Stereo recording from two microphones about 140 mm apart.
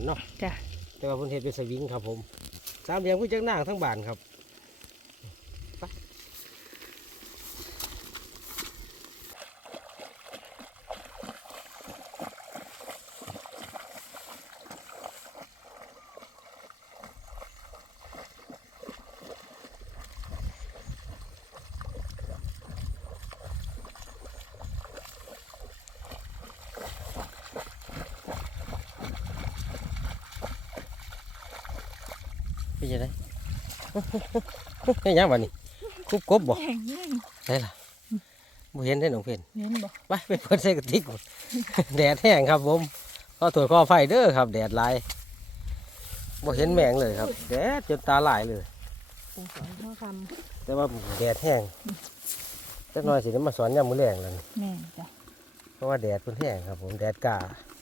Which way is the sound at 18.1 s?
25° right (ahead or behind).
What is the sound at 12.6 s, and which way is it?
Splash, 10° right (ahead or behind).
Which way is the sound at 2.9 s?
70° right (ahead or behind).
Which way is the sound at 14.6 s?
25° right (ahead or behind).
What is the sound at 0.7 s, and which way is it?
Speech, 50° right (ahead or behind).